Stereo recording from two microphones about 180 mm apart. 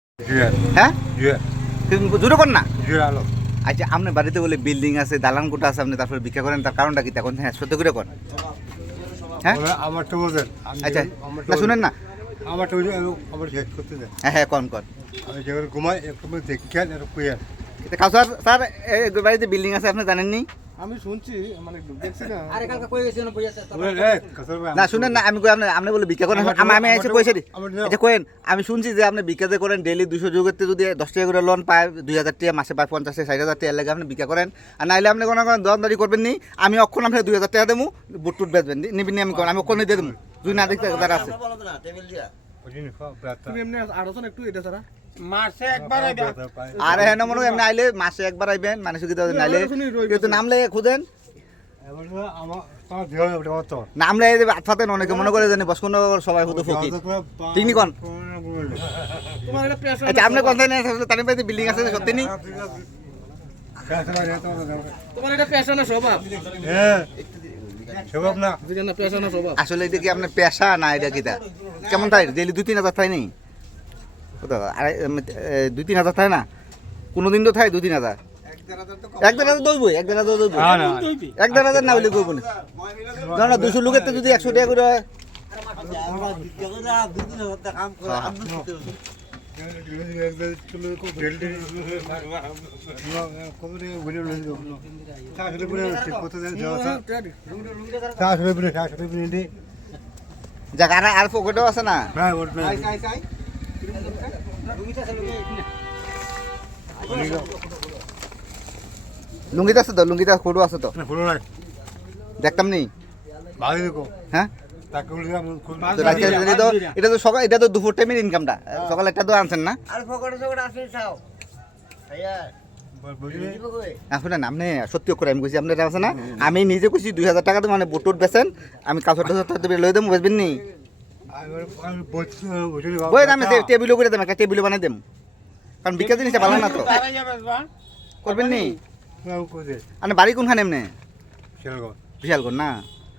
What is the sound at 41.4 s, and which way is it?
A man's voice, 30° left (ahead or behind).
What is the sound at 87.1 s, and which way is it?
Speech, 20° left (ahead or behind).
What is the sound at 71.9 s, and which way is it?
Speech, 5° right (ahead or behind).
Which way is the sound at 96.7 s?
70° right (ahead or behind).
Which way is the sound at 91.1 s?
80° right.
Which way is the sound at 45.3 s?
55° left (ahead or behind).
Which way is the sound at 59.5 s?
85° right.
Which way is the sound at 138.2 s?
5° right (ahead or behind).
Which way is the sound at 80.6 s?
10° left (ahead or behind).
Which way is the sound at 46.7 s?
Centre (ahead or behind).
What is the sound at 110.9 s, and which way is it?
A man's voice, 10° left (ahead or behind).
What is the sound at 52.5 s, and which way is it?
Speech, centre (ahead or behind).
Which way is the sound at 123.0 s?
15° right (ahead or behind).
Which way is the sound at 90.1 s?
60° right (ahead or behind).